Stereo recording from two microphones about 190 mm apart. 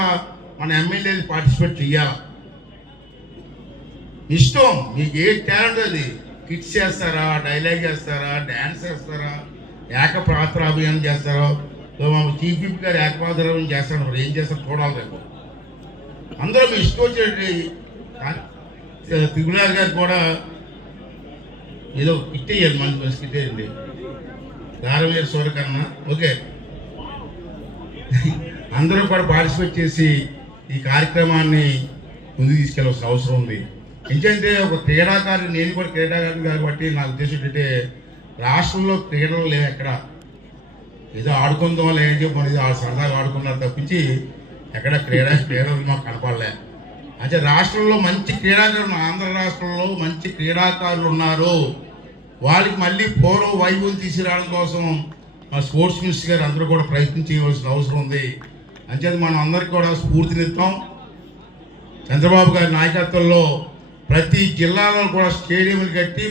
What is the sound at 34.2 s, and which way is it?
A man's voice, 55° right (ahead or behind).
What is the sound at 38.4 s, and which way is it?
A man's voice, 60° right (ahead or behind).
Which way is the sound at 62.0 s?
60° right (ahead or behind).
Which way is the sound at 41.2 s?
60° right (ahead or behind).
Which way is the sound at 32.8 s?
55° right (ahead or behind).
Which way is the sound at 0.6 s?
50° right (ahead or behind).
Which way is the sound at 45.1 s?
55° right (ahead or behind).